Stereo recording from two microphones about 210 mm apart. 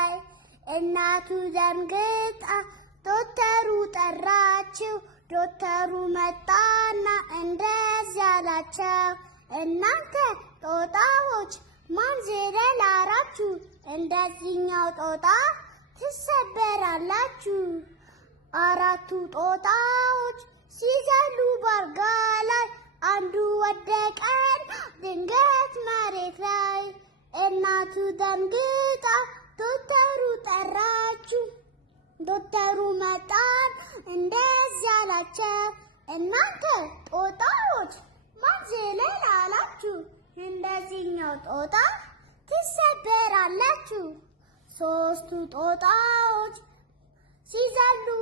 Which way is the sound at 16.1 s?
20° right (ahead or behind).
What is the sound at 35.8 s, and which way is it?
A child's voice, 20° right (ahead or behind).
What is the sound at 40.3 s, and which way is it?
Child singing, 30° right (ahead or behind).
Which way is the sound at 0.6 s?
20° right (ahead or behind).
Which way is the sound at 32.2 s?
25° right (ahead or behind).